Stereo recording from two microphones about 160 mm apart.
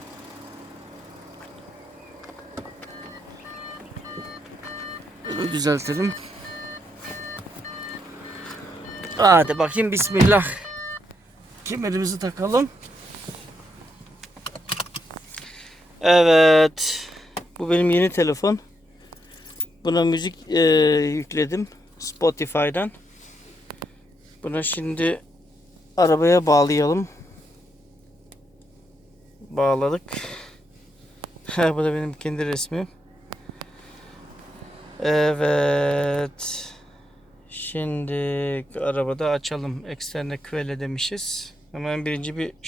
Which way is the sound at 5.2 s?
25° right (ahead or behind).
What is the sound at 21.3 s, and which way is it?
Speech, 20° left (ahead or behind).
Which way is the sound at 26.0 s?
20° left (ahead or behind).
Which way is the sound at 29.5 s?
5° left (ahead or behind).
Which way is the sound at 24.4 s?
10° left (ahead or behind).